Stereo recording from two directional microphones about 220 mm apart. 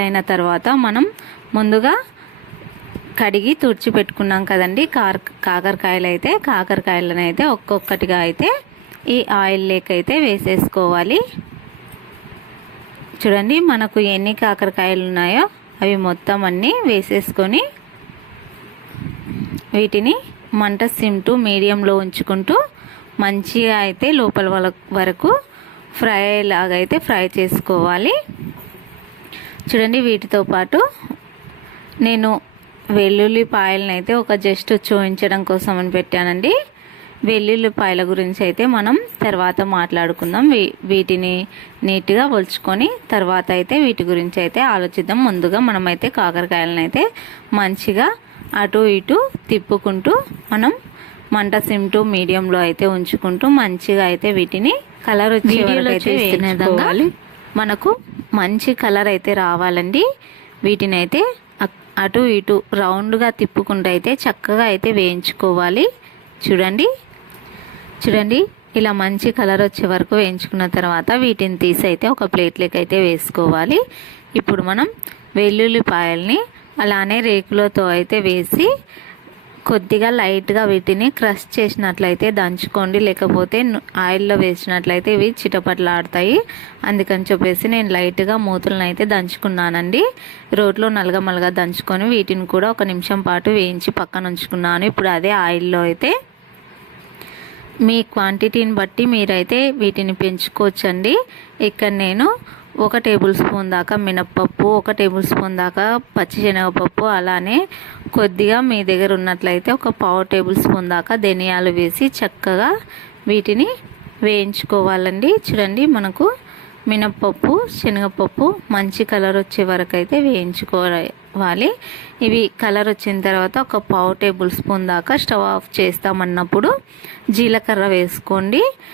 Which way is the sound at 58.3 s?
50° right (ahead or behind).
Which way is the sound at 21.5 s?
50° right (ahead or behind).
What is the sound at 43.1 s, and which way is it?
A woman's voice, 50° right (ahead or behind).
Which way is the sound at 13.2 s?
45° right (ahead or behind).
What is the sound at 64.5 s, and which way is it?
A woman's voice, 50° right (ahead or behind).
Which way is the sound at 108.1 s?
50° right (ahead or behind).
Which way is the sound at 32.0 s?
45° right (ahead or behind).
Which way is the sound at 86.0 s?
50° right (ahead or behind).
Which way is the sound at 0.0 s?
50° right (ahead or behind).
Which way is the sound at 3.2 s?
50° right (ahead or behind).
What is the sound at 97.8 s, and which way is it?
Speech, 50° right (ahead or behind).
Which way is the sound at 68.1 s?
45° right (ahead or behind).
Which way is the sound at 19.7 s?
45° right (ahead or behind).